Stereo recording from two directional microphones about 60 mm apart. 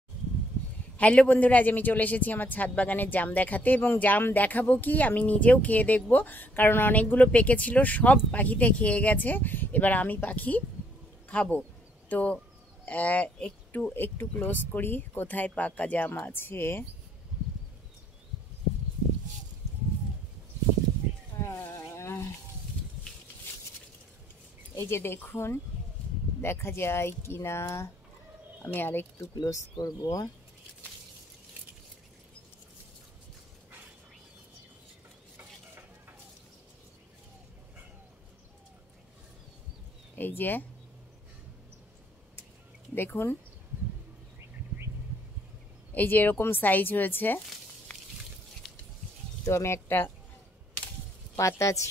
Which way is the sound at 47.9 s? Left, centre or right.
Centre.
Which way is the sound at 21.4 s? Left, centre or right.
Left.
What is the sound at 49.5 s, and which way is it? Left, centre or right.
Speech, left.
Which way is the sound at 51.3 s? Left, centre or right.
Left.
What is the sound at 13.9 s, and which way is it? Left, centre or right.
Speech, left.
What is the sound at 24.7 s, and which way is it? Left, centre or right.
Speech, left.